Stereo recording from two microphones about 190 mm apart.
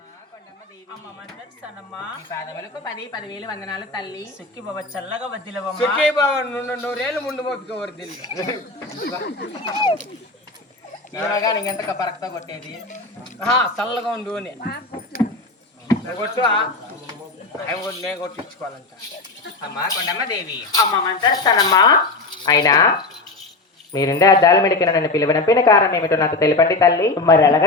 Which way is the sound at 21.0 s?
20° left (ahead or behind).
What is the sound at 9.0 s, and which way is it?
Speech, 50° left (ahead or behind).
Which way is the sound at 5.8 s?
5° left (ahead or behind).